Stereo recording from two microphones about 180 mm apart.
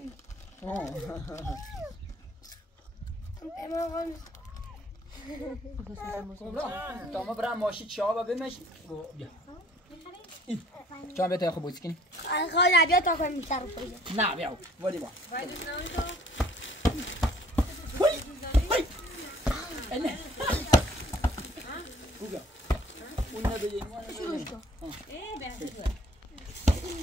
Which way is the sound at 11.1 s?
20° left (ahead or behind).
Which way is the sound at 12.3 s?
75° left (ahead or behind).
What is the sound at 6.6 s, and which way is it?
Speech, 10° right (ahead or behind).